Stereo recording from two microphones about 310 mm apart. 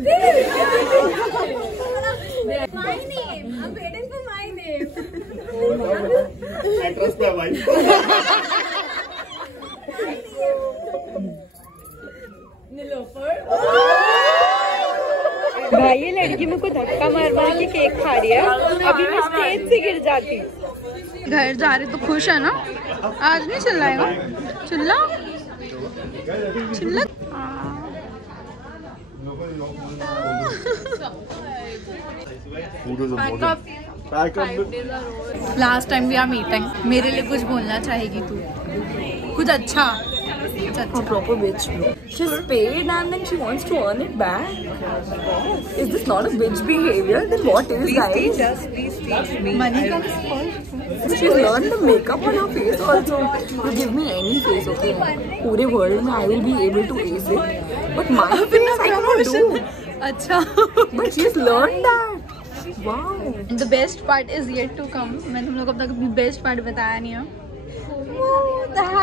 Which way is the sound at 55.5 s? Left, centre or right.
Centre.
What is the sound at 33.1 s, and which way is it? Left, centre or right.
A woman's voice, centre.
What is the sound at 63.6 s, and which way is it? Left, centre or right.
A woman's voice, centre.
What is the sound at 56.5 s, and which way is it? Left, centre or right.
Speech, left.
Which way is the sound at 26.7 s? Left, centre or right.
Centre.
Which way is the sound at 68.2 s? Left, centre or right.
Centre.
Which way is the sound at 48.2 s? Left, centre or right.
Left.